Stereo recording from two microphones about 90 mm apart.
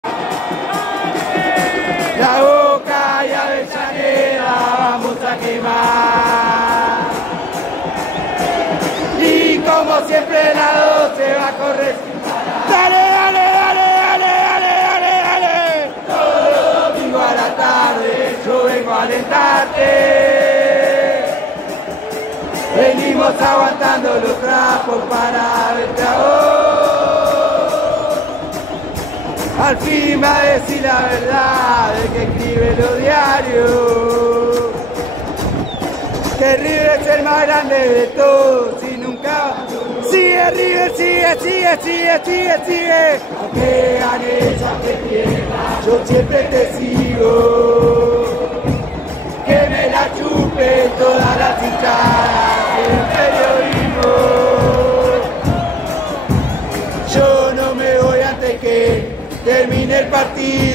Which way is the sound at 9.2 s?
30° right (ahead or behind).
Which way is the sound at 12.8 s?
35° right (ahead or behind).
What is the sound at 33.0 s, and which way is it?
Music, 25° right (ahead or behind).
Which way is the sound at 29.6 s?
30° right (ahead or behind).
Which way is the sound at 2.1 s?
25° right (ahead or behind).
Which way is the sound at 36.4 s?
35° right (ahead or behind).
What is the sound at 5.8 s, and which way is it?
Music, 30° right (ahead or behind).